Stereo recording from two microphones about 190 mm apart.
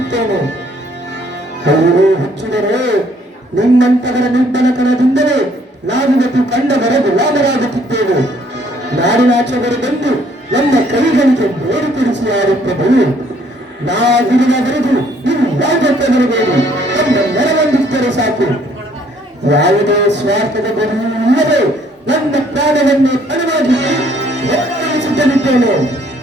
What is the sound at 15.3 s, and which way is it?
Music, 65° right (ahead or behind).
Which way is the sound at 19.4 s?
65° right (ahead or behind).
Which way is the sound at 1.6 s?
65° right (ahead or behind).